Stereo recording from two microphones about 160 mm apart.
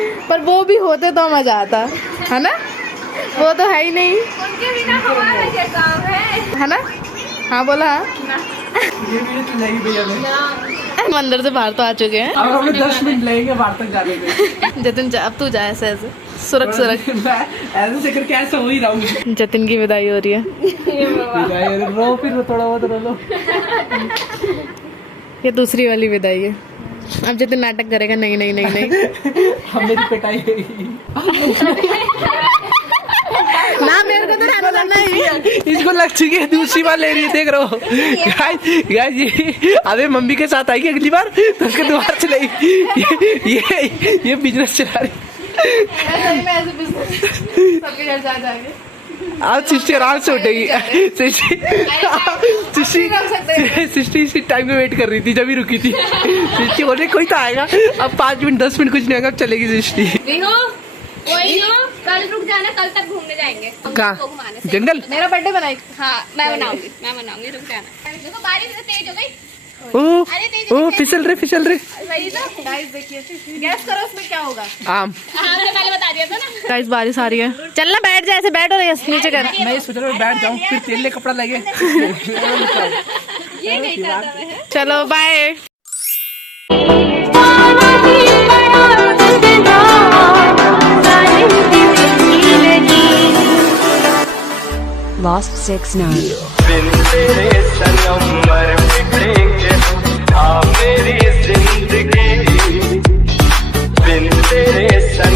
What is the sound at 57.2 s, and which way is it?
A woman's voice, 10° left (ahead or behind).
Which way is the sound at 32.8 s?
45° left (ahead or behind).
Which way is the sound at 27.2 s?
90° left.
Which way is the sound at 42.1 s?
Centre (ahead or behind).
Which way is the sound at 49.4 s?
10° right (ahead or behind).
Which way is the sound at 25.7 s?
65° left (ahead or behind).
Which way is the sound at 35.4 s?
60° left (ahead or behind).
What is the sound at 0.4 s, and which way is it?
Speech, 40° left (ahead or behind).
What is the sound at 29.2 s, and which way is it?
Speech, 45° left (ahead or behind).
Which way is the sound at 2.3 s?
Centre (ahead or behind).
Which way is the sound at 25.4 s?
45° left (ahead or behind).